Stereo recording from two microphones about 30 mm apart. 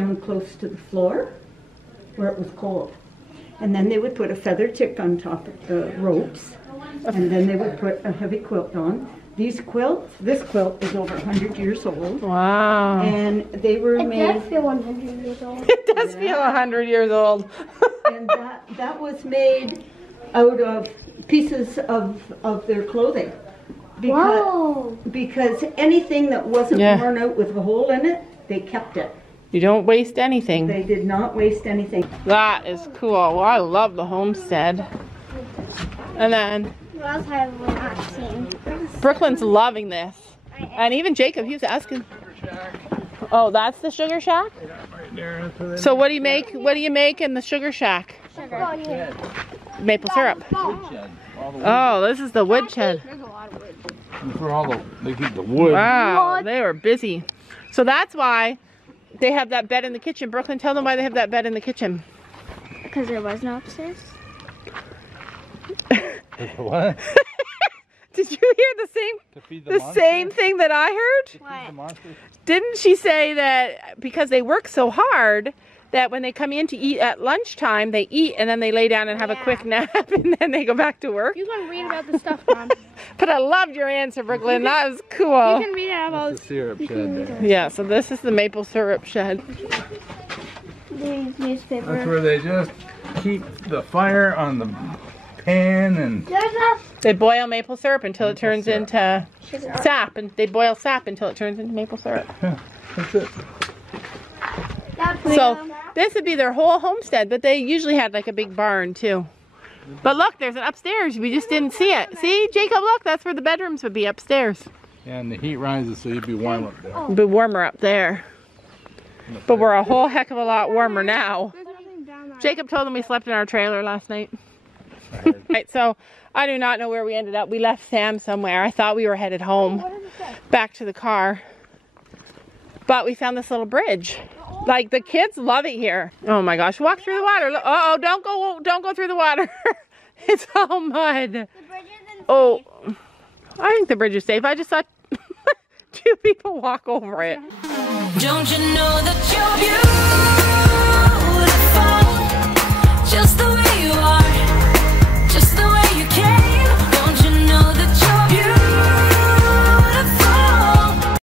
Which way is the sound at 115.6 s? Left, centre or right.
Left.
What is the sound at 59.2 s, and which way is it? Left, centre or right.
Speech, left.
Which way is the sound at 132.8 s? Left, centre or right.
Left.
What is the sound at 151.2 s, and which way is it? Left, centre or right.
Music, centre.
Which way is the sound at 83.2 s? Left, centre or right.
Left.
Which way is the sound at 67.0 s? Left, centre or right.
Left.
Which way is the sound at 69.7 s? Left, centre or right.
Left.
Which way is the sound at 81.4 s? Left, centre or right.
Right.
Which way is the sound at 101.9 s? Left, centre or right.
Left.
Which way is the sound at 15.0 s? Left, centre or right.
Centre.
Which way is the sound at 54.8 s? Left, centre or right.
Centre.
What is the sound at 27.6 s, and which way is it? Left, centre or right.
Speech, right.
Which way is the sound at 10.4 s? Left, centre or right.
Centre.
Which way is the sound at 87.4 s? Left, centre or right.
Left.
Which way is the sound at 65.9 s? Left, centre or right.
Left.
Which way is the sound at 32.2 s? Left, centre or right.
Centre.